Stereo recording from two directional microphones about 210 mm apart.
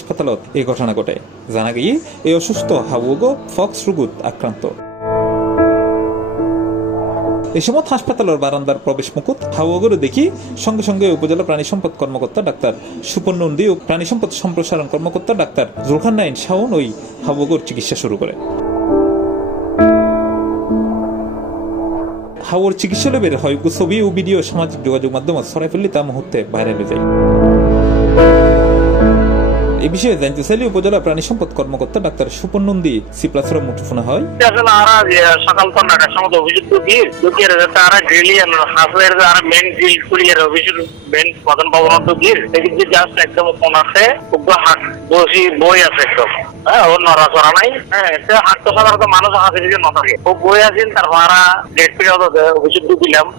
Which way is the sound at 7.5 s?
35° right (ahead or behind).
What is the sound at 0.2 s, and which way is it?
Speech, 35° right (ahead or behind).